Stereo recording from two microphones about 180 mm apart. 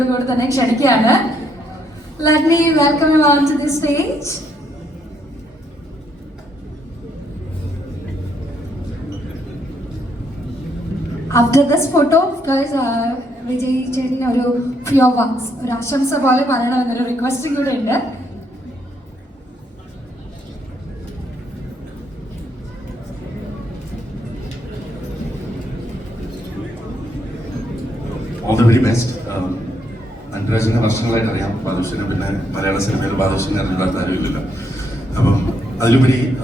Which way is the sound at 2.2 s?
20° left (ahead or behind).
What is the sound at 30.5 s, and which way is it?
A man's voice, 15° left (ahead or behind).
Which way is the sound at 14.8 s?
15° left (ahead or behind).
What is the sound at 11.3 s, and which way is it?
A woman's voice, 15° left (ahead or behind).